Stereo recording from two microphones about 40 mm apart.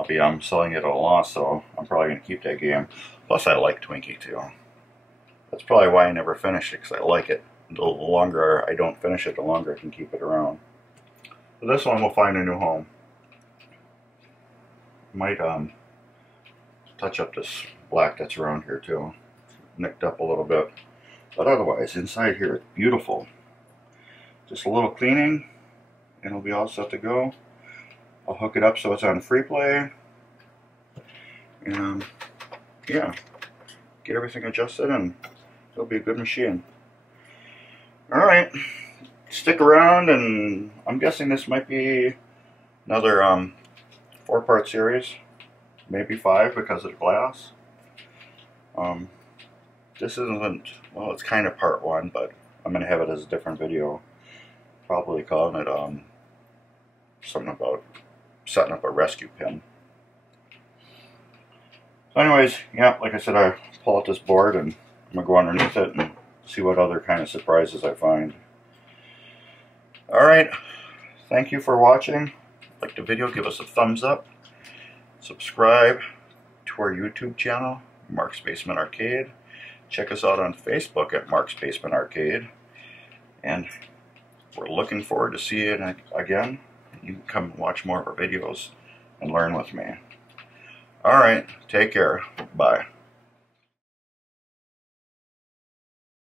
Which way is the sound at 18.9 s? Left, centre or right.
Centre.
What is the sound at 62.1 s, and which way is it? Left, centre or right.
Speech, centre.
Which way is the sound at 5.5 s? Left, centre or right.
Centre.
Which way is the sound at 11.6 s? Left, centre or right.
Centre.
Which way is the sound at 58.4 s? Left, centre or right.
Centre.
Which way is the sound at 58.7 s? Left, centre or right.
Centre.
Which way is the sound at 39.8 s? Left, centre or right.
Centre.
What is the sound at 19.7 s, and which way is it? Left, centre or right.
Speech, centre.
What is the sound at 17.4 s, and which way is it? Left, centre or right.
Speech, centre.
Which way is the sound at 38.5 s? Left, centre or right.
Centre.